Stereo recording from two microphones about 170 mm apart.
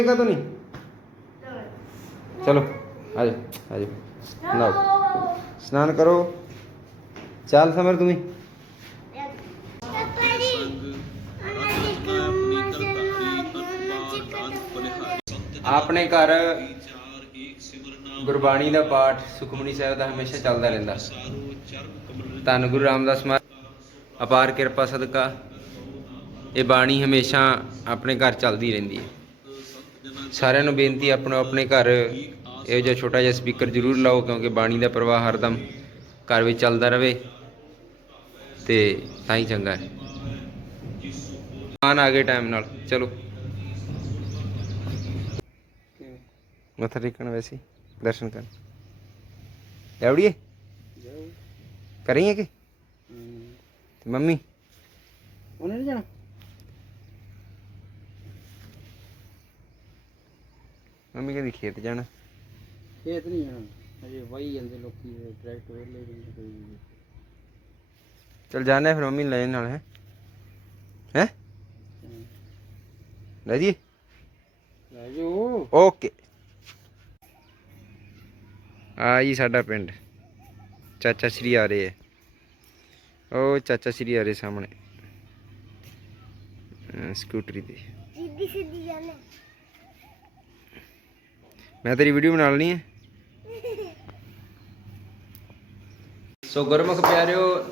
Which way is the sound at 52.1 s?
5° left (ahead or behind).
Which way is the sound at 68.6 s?
15° left (ahead or behind).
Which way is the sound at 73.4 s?
Centre (ahead or behind).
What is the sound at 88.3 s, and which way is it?
Child singing, 50° right (ahead or behind).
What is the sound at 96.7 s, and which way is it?
Speech, centre (ahead or behind).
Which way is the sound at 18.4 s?
15° right (ahead or behind).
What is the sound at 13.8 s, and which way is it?
Child singing, 30° left (ahead or behind).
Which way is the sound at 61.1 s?
5° left (ahead or behind).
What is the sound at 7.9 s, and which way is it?
Speech, 5° left (ahead or behind).